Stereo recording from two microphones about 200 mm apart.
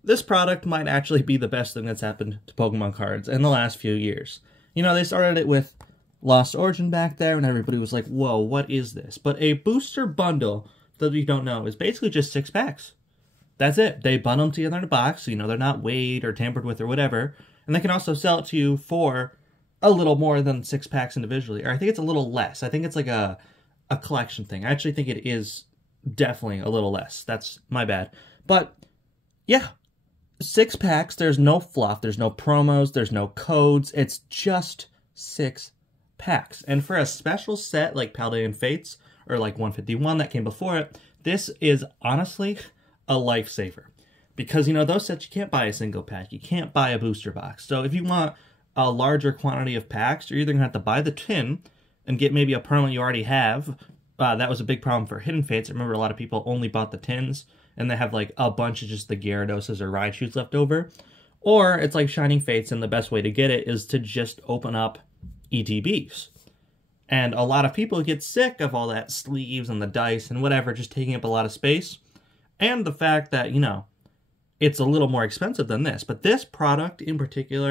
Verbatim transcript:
This product might actually be the best thing that's happened to Pokemon cards in the last few years. You know, they started it with Lost Origin back there, and everybody was like, whoa, what is this? But a booster bundle, that you don't know, is basically just six packs. That's it. They bundle them together in a box, so you know they're not weighed or tampered with or whatever. And they can also sell it to you for a little more than six packs individually. Or I think it's a little less. I think it's like a, a collection thing. I actually think it is definitely a little less. That's my bad. But, yeah. Six packs, there's no fluff, there's no promos, there's no codes, it's just six packs. And for a special set like Paldean Fates, or like one fifty-one that came before it, this is honestly a lifesaver. Because, you know, those sets, you can't buy a single pack, you can't buy a booster box. So if you want a larger quantity of packs, you're either going to have to buy the tin and get maybe a promo you already have. Uh, that was a big problem for Hidden Fates. I remember a lot of people only bought the tins, and they have like a bunch of just the Gyarados or Raichus left over. Or it's like Shining Fates, and the best way to get it is to just open up E T Bs. And a lot of people get sick of all that sleeves and the dice and whatever, just taking up a lot of space. And the fact that, you know, it's a little more expensive than this. But this product in particular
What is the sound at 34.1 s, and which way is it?
Speech, 50° left (ahead or behind).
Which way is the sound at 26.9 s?
5° left (ahead or behind).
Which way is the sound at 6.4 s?
20° left (ahead or behind).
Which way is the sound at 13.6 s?
5° left (ahead or behind).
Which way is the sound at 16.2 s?
5° left (ahead or behind).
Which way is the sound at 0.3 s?
5° left (ahead or behind).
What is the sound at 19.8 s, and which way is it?
Speech, centre (ahead or behind).